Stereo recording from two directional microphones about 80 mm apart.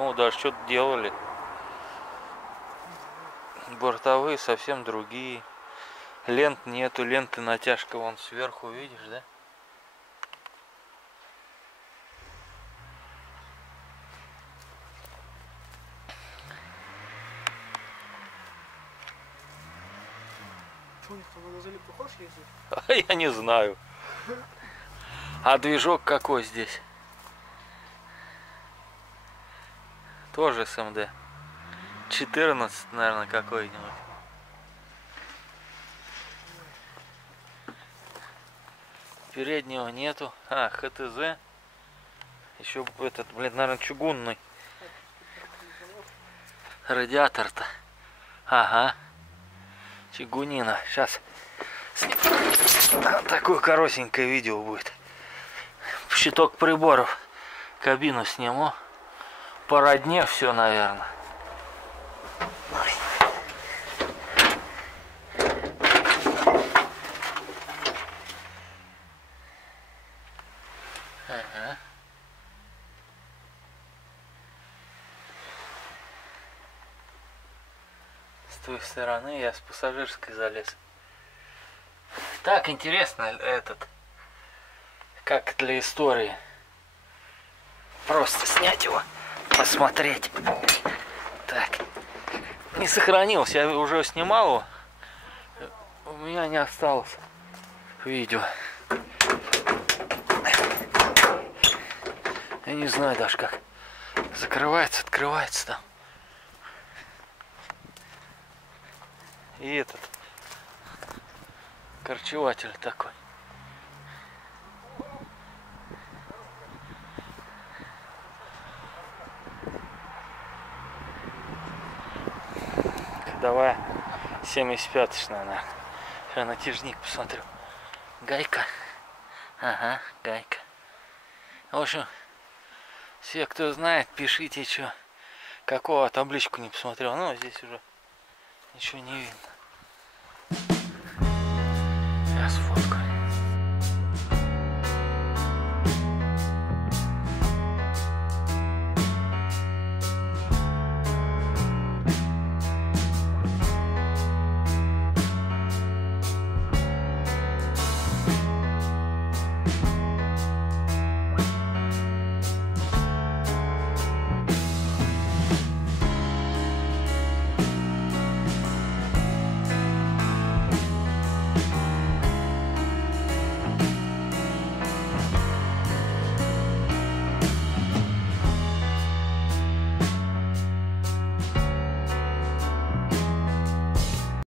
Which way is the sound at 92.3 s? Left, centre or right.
Centre.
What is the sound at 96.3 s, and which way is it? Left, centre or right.
Speech, centre.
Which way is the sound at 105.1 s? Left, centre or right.
Centre.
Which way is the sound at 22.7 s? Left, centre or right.
Centre.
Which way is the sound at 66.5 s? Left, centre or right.
Centre.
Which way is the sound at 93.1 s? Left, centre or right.
Centre.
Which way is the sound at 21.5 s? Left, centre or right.
Right.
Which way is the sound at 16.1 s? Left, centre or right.
Centre.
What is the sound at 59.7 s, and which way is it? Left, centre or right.
A man's voice, left.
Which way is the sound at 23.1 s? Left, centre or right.
Centre.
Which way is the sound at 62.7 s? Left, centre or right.
Left.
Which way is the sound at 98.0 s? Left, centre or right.
Left.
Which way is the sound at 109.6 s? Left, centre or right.
Centre.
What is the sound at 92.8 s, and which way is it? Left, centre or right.
Speech, left.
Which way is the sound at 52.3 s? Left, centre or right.
Centre.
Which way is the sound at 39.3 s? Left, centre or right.
Centre.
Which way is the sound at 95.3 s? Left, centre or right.
Centre.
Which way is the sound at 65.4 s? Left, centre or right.
Right.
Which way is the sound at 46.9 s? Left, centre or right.
Centre.